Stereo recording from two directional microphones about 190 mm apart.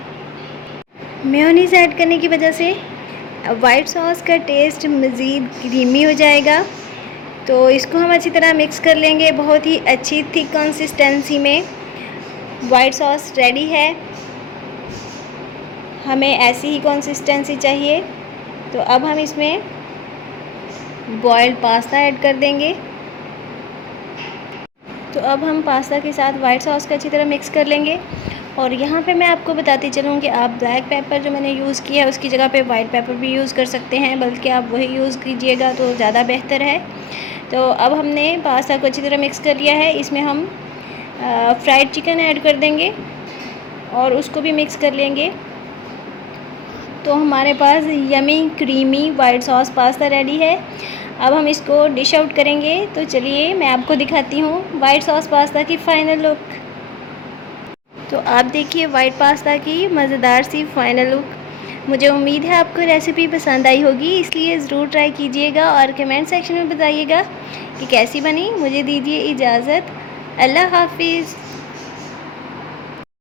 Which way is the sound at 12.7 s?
35° left (ahead or behind).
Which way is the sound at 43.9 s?
30° left (ahead or behind).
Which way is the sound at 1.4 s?
50° left (ahead or behind).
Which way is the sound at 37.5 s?
35° left (ahead or behind).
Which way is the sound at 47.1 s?
30° left (ahead or behind).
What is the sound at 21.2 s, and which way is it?
A woman's voice, 35° left (ahead or behind).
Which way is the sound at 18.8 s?
30° left (ahead or behind).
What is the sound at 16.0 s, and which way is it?
A woman's voice, 30° left (ahead or behind).